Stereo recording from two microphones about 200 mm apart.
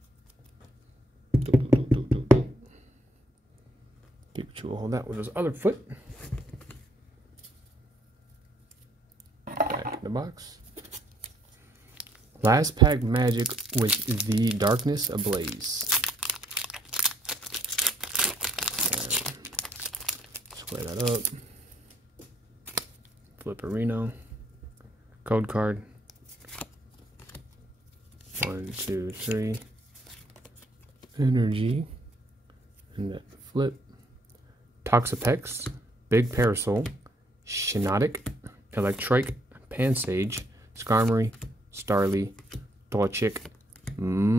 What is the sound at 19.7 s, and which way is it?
Crumpling, centre (ahead or behind).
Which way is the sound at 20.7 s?
20° right (ahead or behind).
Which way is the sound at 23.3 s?
10° right (ahead or behind).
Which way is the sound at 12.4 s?
20° right (ahead or behind).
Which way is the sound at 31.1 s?
20° right (ahead or behind).